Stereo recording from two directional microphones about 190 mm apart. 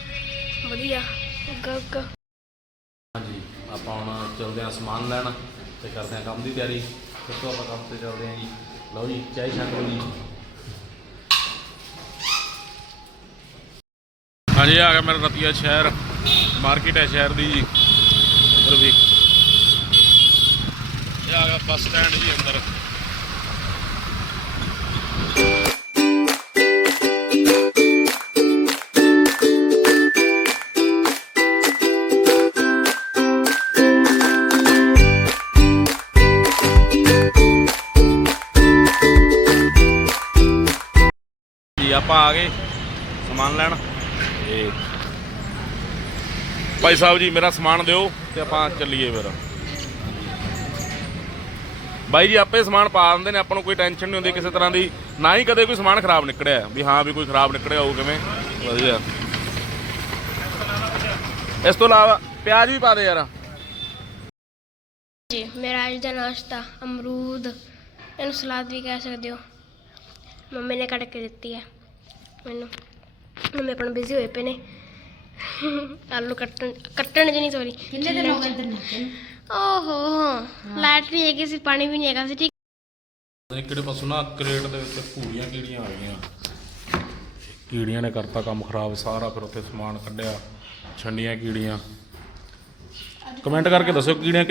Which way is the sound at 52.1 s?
10° right (ahead or behind).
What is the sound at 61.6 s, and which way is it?
Speech, 10° right (ahead or behind).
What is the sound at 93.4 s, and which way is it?
A man's voice, centre (ahead or behind).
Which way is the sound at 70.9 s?
10° right (ahead or behind).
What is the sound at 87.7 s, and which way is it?
A man's voice, 10° left (ahead or behind).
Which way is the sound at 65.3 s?
Centre (ahead or behind).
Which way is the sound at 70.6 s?
10° right (ahead or behind).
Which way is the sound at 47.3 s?
5° right (ahead or behind).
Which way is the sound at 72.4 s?
Centre (ahead or behind).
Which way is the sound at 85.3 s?
35° right (ahead or behind).